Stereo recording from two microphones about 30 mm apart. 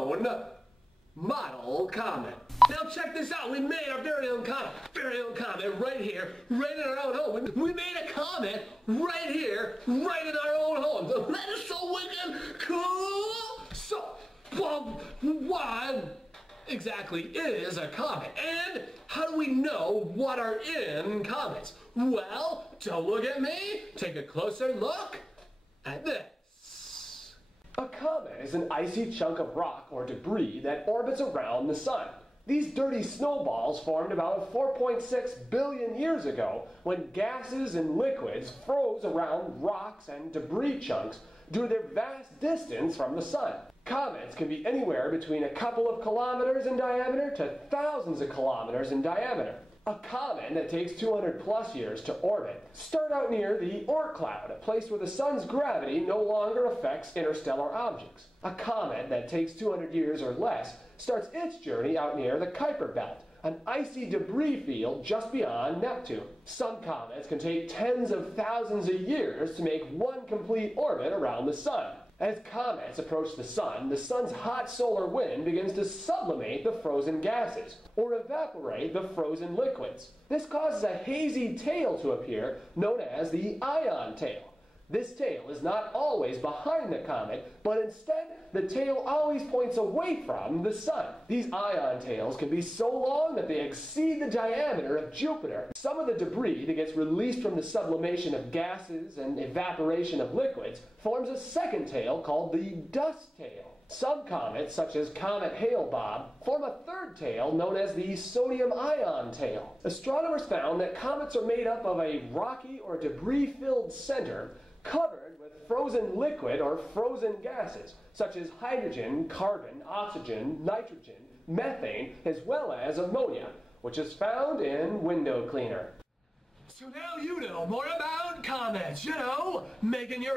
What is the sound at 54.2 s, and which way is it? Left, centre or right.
Speech, centre.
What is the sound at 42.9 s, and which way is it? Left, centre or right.
Speech, centre.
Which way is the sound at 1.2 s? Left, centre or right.
Centre.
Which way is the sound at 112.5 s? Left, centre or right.
Left.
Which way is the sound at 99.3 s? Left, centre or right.
Centre.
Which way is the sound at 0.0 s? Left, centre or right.
Centre.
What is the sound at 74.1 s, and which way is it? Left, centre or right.
Speech, left.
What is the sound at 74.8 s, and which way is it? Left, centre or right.
Speech, centre.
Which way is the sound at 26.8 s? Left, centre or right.
Centre.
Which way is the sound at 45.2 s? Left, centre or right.
Centre.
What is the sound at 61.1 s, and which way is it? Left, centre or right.
Speech, left.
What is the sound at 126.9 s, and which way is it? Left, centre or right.
A man's voice, centre.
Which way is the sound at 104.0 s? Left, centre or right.
Centre.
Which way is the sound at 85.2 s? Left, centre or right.
Centre.